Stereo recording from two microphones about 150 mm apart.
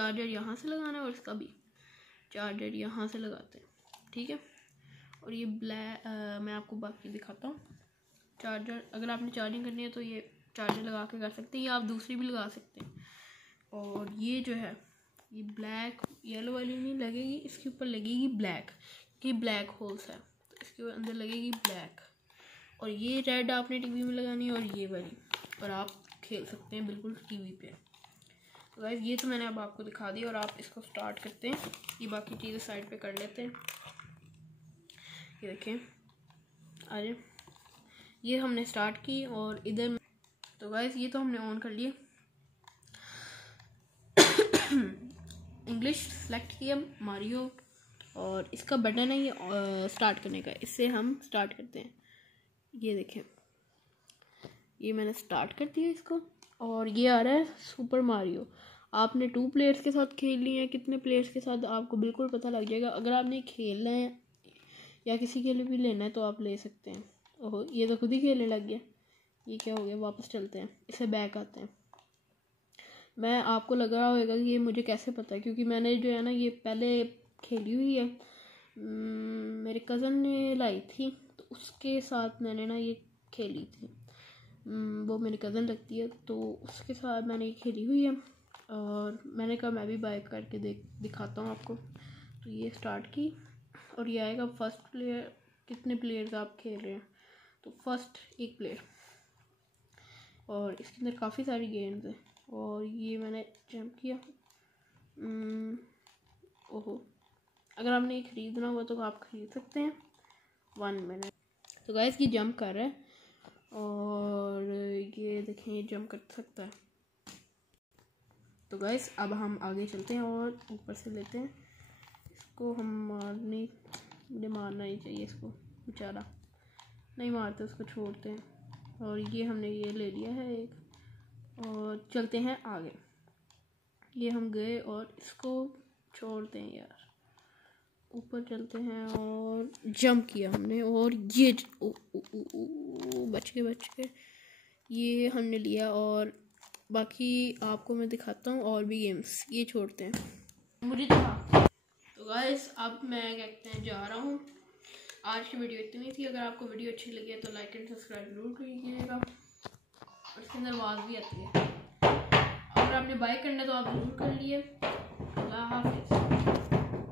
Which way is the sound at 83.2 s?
40° left (ahead or behind).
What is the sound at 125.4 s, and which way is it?
Speech, 30° left (ahead or behind).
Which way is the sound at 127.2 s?
10° left (ahead or behind).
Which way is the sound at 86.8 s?
40° left (ahead or behind).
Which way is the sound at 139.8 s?
80° left.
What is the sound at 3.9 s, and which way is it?
Squish, centre (ahead or behind).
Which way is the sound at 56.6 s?
30° left (ahead or behind).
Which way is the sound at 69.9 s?
45° left (ahead or behind).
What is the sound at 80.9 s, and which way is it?
Speech, 10° left (ahead or behind).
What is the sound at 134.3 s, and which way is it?
Speech, 10° left (ahead or behind).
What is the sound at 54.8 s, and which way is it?
Speech, 65° left (ahead or behind).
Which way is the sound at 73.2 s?
40° left (ahead or behind).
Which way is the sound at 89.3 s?
35° left (ahead or behind).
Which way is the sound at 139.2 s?
55° left (ahead or behind).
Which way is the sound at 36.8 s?
15° left (ahead or behind).